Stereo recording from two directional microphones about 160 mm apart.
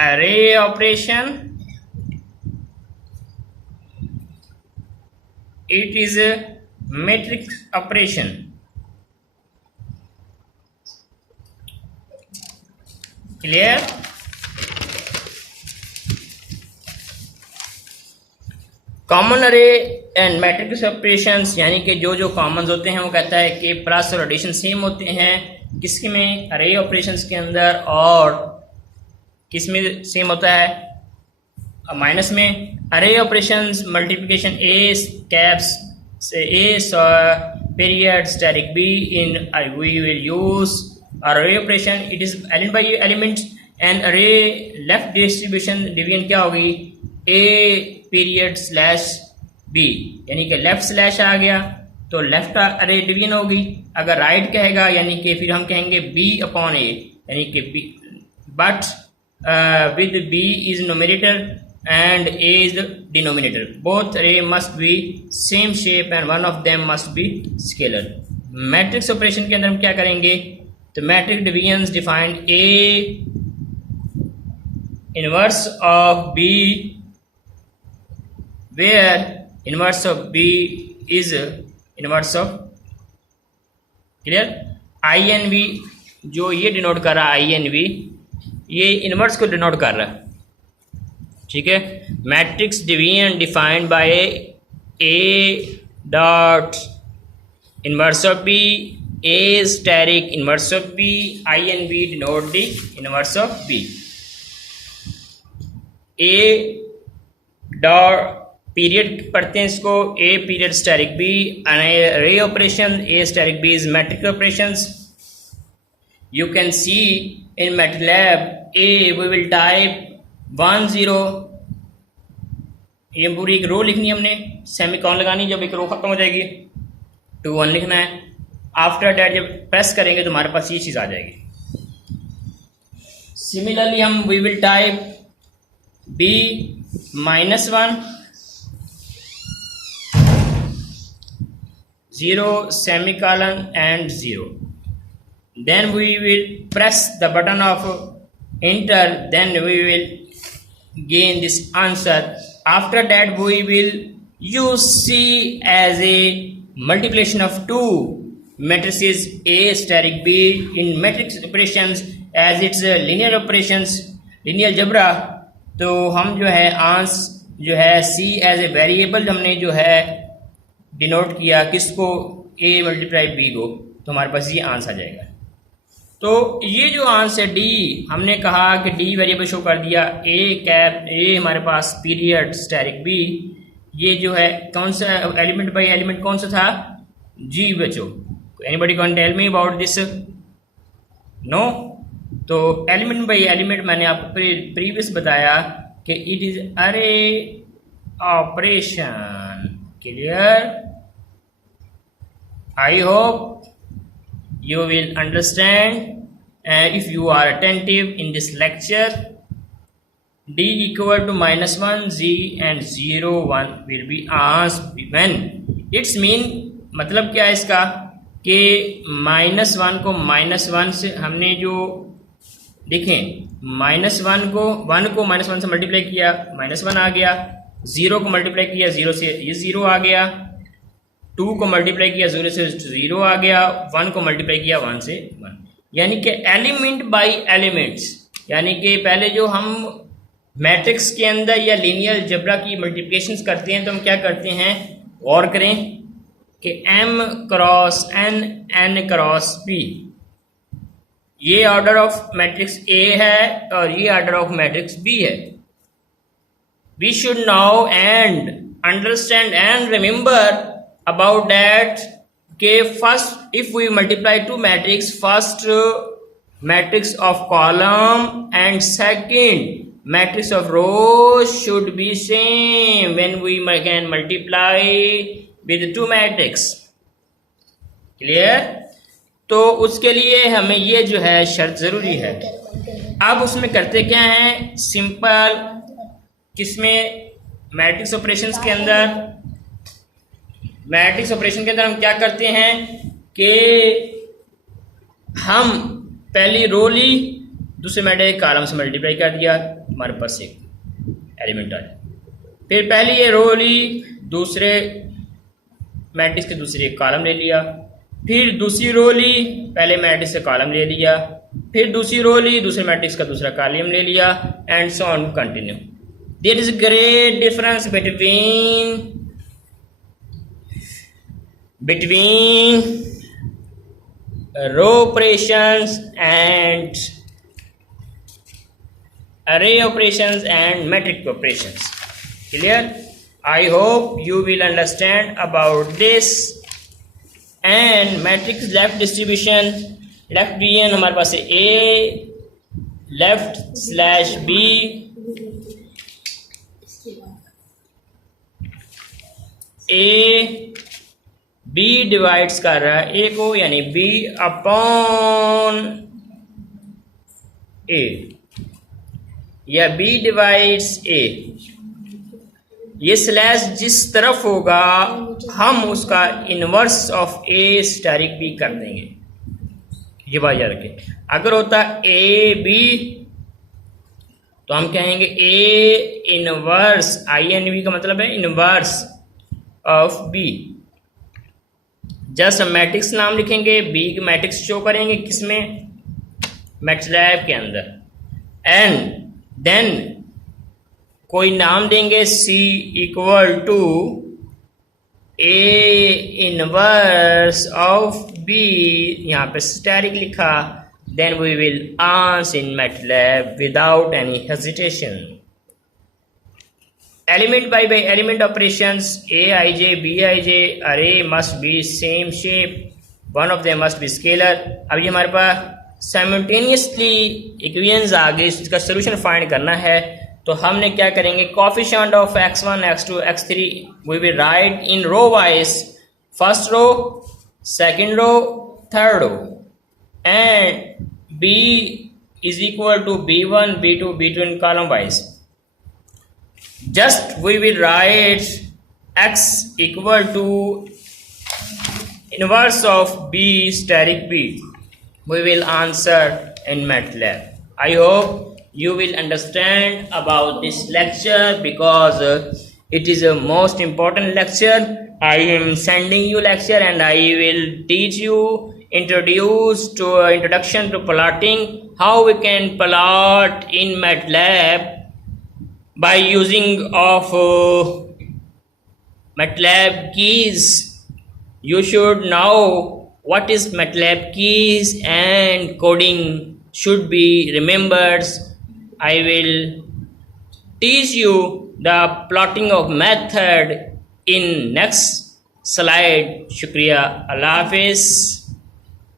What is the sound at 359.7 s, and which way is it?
A man's voice, 15° left (ahead or behind).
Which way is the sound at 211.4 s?
20° left (ahead or behind).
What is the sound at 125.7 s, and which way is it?
Speech, 5° right (ahead or behind).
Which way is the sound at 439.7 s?
20° left (ahead or behind).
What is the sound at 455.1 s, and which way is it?
Mantra, centre (ahead or behind).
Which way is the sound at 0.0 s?
10° left (ahead or behind).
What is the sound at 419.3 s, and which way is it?
A man's voice, 15° left (ahead or behind).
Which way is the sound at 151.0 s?
15° left (ahead or behind).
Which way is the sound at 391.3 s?
25° left (ahead or behind).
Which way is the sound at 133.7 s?
30° left (ahead or behind).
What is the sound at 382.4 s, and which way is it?
Speech, 5° left (ahead or behind).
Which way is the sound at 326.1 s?
25° left (ahead or behind).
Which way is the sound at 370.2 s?
20° left (ahead or behind).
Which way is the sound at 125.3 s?
5° left (ahead or behind).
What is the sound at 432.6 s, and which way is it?
A man's voice, 30° left (ahead or behind).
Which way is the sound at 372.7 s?
15° left (ahead or behind).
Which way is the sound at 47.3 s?
15° left (ahead or behind).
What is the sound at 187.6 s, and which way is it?
A man's voice, 15° left (ahead or behind).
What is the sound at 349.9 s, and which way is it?
A man's voice, 30° left (ahead or behind).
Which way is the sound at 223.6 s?
20° left (ahead or behind).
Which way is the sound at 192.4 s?
15° left (ahead or behind).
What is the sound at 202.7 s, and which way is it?
Speech, 15° left (ahead or behind).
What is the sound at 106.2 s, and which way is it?
Speech, 10° left (ahead or behind).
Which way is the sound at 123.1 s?
20° left (ahead or behind).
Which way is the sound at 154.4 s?
15° left (ahead or behind).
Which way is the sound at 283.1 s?
15° left (ahead or behind).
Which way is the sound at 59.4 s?
15° left (ahead or behind).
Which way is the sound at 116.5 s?
10° left (ahead or behind).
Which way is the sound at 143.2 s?
15° left (ahead or behind).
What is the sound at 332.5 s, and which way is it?
A man's voice, 20° left (ahead or behind).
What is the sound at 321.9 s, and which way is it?
A man's voice, 20° left (ahead or behind).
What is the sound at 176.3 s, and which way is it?
A man's voice, 20° left (ahead or behind).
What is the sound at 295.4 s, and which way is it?
A man's voice, 25° left (ahead or behind).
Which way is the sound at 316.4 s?
30° left (ahead or behind).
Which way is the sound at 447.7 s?
5° left (ahead or behind).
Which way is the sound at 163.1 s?
20° left (ahead or behind).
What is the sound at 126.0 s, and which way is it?
Speech, 10° left (ahead or behind).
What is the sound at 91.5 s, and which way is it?
A man's voice, centre (ahead or behind).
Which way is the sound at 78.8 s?
10° left (ahead or behind).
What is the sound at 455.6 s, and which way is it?
A man's voice, 15° left (ahead or behind).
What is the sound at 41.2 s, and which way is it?
A man's voice, 15° left (ahead or behind).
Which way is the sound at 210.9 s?
5° left (ahead or behind).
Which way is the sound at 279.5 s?
20° left (ahead or behind).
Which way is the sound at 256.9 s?
10° left (ahead or behind).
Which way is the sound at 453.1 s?
20° left (ahead or behind).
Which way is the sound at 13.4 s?
15° left (ahead or behind).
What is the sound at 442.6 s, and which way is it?
A man's voice, 10° left (ahead or behind).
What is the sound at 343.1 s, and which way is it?
Speech, 30° left (ahead or behind).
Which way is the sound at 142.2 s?
20° left (ahead or behind).